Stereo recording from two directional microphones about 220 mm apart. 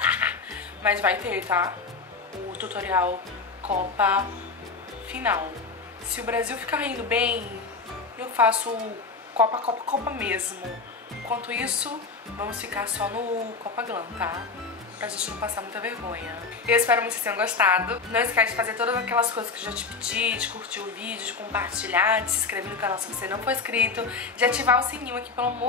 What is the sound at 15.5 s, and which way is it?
Speech, 10° right (ahead or behind).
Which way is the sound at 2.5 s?
5° right (ahead or behind).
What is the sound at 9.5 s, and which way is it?
Speech, 25° right (ahead or behind).